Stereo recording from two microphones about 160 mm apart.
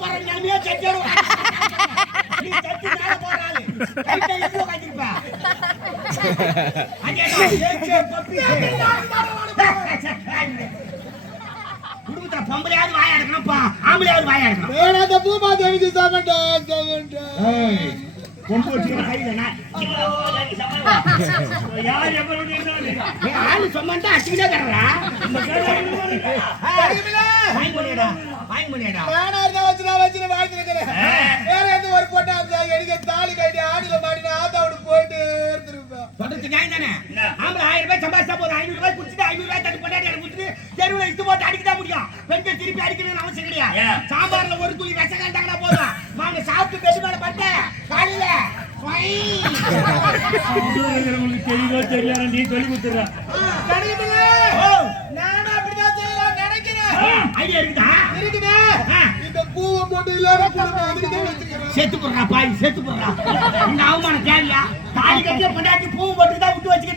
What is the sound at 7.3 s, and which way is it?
Speech, 5° left (ahead or behind).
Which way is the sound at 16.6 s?
Centre (ahead or behind).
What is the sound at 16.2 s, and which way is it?
Music, centre (ahead or behind).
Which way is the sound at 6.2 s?
85° right.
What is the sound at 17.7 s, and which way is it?
A man's voice, centre (ahead or behind).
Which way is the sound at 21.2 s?
50° right (ahead or behind).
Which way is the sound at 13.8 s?
Centre (ahead or behind).